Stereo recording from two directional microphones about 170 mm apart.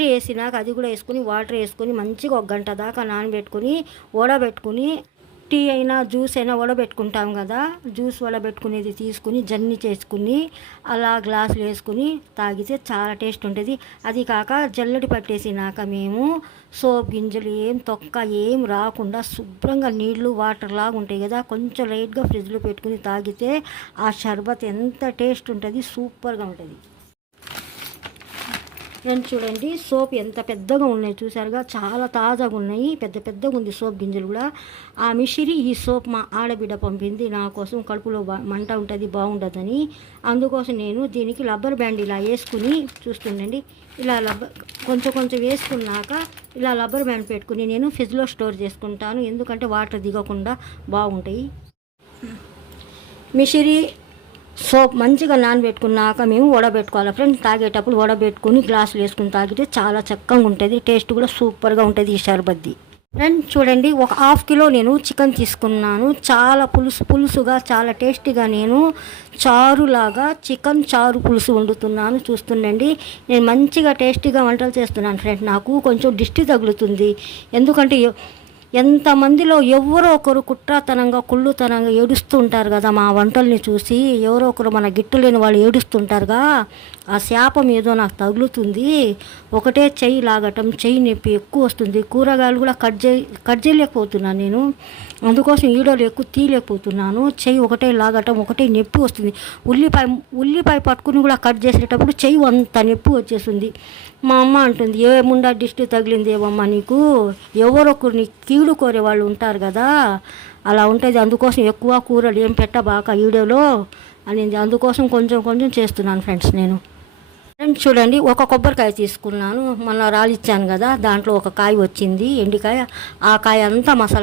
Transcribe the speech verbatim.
వేసినాక అది కూడా వేసుకొని వాటర్ వేసుకొని మంచిగా ఒక గంట దాకా నానబెట్టుకొని వడబెట్టుకుని టీ అయినా జ్యూస్ అయినా వడబెట్టుకుంటాం కదా, జ్యూస్ వడబెట్టుకునేది తీసుకుని జన్ని చేసుకుని అలా గ్లాసులు వేసుకుని తాగితే చాలా టేస్ట్ ఉంటుంది. అది కాక జల్లెడి పట్టేసినాక మేము సోప్ గింజలు ఏం తొక్క ఏం రాకుండా శుభ్రంగా నీళ్లు వాటర్ లాగా ఉంటాయి కదా, కొంచెం లైట్గా ఫ్రిడ్జ్లో పెట్టుకుని తాగితే ఆ షర్బత్ ఎంత టేస్ట్ ఉంటుంది, సూపర్గా ఉంటుంది. నేను చూడండి సోప్ ఎంత పెద్దగా ఉన్నాయి చూసారుగా, చాలా తాజాగా ఉన్నాయి, పెద్ద పెద్దగా ఉంది సోప్ గింజలు కూడా. ఆ మిషిరి ఈ సోప్ మా ఆడబిడ్డ పంపింది నా కోసం, కడుపులో మంట ఉంటుంది బాగుండదని. అందుకోసం నేను దీనికి రబ్బర్ బ్యాండ్ ఇలా వేసుకుని చూస్తుండండి, ఇలా రబ్బర్ కొంచెం కొంచెం వేసుకున్నాక ఇలా రబ్బర్ బ్యాండ్ పెట్టుకుని నేను ఫ్రిడ్జ్లో స్టోర్ చేసుకుంటాను, ఎందుకంటే వాటర్ దిగకుండా బాగుంటాయి. మిషిరి సోప్ మంచిగా నానబెట్టుకున్నాక మేము వడబెట్టుకోవాలి ఫ్రెండ్స్. తాగేటప్పుడు వడబెట్టుకుని గ్లాసులు వేసుకుని తాగితే చాలా చక్కగా ఉంటుంది, టేస్ట్ కూడా సూపర్గా ఉంటుంది ఈ షర్బత్ది. ఫ్రెండ్స్ చూడండి ఒక హాఫ్ కిలో నేను చికెన్ తీసుకున్నాను, చాలా పులుసు పులుసుగా చాలా టేస్టీగా నేను చారులాగా చికెన్ చారు పులుసు వండుతున్నాను. చూస్తుండండి నేను మంచిగా టేస్టీగా వంటలు చేస్తున్నాను ఫ్రెండ్స్. నాకు కొంచెం దిష్టి తగులుతుంది, ఎందుకంటే ఎంతమందిలో ఎవరో ఒకరు కుట్రతనంగా కుళ్ళుతనంగా ఏడుస్తుంటారు కదా మా వంటల్ని చూసి, ఎవరో ఒకరు మన గిట్టు లేని వాళ్ళు ఏడుస్తుంటారుగా, ఆ శాపం ఏదో నాకు తగులుతుంది. ఒకటే చెయ్యి లాగటం, చెయ్యి నొప్పి ఎక్కువ వస్తుంది, కూరగాయలు కూడా కట్ చేయ కట్ చేయలేకపోతున్నాను నేను, అందుకోసం వీడియోలు ఎక్కువ తీయలేకపోతున్నాను. చెయ్యి ఒకటే లాగటం, ఒకటే నొప్పి వస్తుంది. ఉల్లిపాయ ఉల్లిపాయ పట్టుకుని కూడా కట్ చేసేటప్పుడు చెయ్యి అంత నొప్పి వచ్చేస్తుంది. మా అమ్మ అంటుంది ఏముండా దిష్టి తగిలిందేమమ్మా నీకు, ఎవరొకరు నీ కీడు కోరే వాళ్ళు ఉంటారు కదా, అలా ఉంటుంది, అందుకోసం ఎక్కువ కూరలు ఏం పెట్టబాక వీడియోలో అనేది, అందుకోసం కొంచెం కొంచెం చేస్తున్నాను ఫ్రెండ్స్ నేను. ఫ్రెండ్స్ చూడండి ఒక కొబ్బరికాయ తీసుకున్నాను, మొన్న రాలిచ్చాను కదా, దాంట్లో ఒక కాయ వచ్చింది ఎండికాయ, ఆ కాయ అంతా మసాలా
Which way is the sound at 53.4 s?
55° right (ahead or behind).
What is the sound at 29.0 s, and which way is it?
A woman's voice, 40° right (ahead or behind).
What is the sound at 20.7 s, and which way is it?
A woman's voice, 50° right (ahead or behind).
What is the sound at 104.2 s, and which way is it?
Speech, 35° right (ahead or behind).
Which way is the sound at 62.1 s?
60° right (ahead or behind).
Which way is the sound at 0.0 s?
50° right (ahead or behind).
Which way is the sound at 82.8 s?
55° right (ahead or behind).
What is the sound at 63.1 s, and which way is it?
A woman's voice, 40° right (ahead or behind).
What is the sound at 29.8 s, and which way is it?
A woman's voice, 30° right (ahead or behind).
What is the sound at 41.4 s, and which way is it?
Speech, 45° right (ahead or behind).